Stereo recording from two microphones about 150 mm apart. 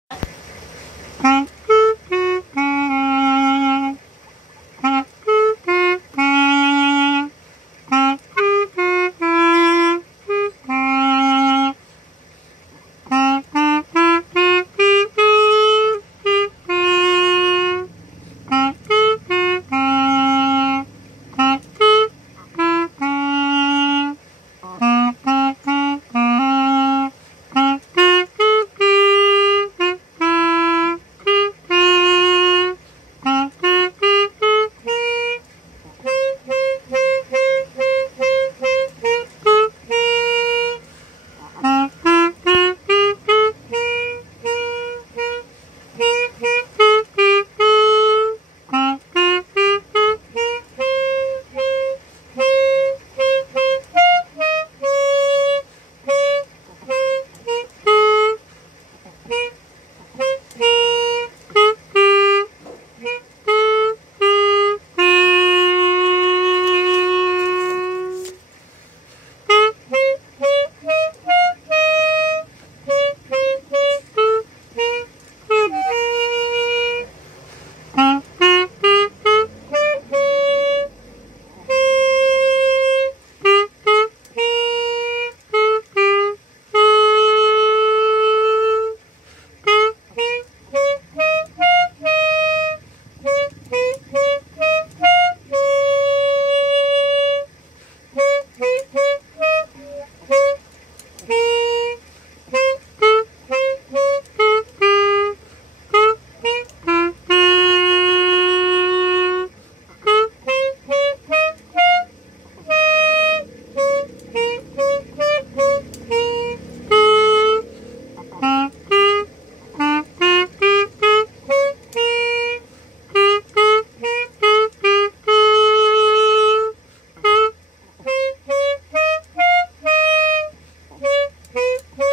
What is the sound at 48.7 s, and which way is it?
Music, 15° right (ahead or behind).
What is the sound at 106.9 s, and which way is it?
Music, 10° right (ahead or behind).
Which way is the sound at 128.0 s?
45° right (ahead or behind).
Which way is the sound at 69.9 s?
45° right (ahead or behind).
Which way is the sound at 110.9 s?
40° right (ahead or behind).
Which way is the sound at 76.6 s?
45° right (ahead or behind).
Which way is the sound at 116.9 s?
5° right (ahead or behind).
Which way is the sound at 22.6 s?
10° right (ahead or behind).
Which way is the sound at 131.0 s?
40° right (ahead or behind).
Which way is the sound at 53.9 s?
20° right (ahead or behind).